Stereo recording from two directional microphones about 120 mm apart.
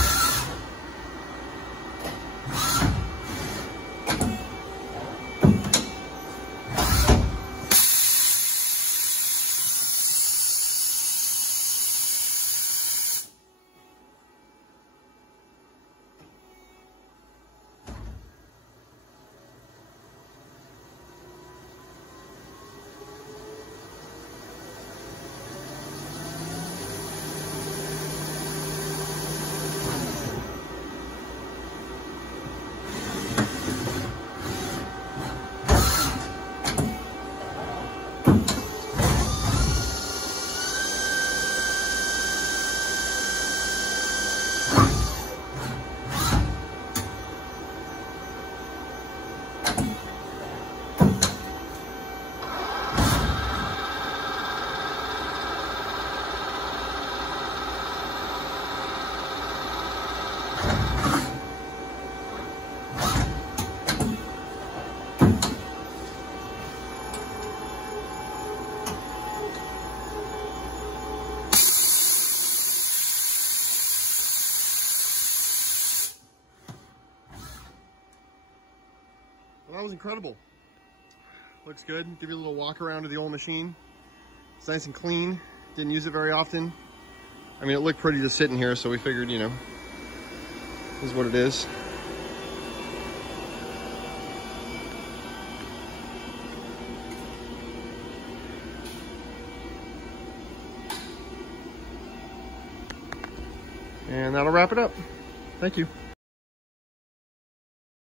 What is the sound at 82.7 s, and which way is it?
Speech, 20° right (ahead or behind).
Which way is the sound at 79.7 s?
25° right (ahead or behind).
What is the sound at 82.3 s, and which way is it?
Speech, 40° right (ahead or behind).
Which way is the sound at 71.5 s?
25° right (ahead or behind).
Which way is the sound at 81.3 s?
25° right (ahead or behind).